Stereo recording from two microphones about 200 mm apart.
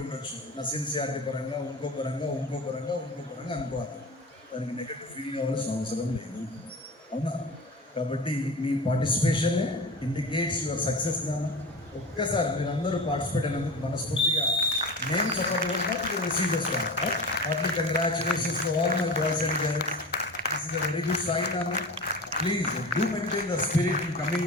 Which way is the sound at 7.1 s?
40° left (ahead or behind).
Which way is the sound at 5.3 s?
25° left (ahead or behind).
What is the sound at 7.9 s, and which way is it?
A man's voice, 25° left (ahead or behind).